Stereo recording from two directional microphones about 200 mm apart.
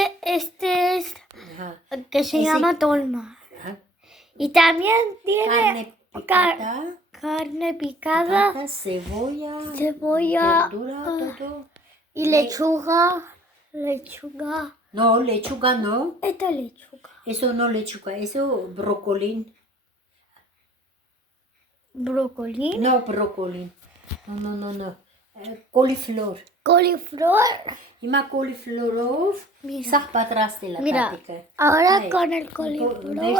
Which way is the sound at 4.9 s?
15° right (ahead or behind).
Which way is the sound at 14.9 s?
25° right (ahead or behind).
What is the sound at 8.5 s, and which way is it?
Speech, 30° right (ahead or behind).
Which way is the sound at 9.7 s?
10° left (ahead or behind).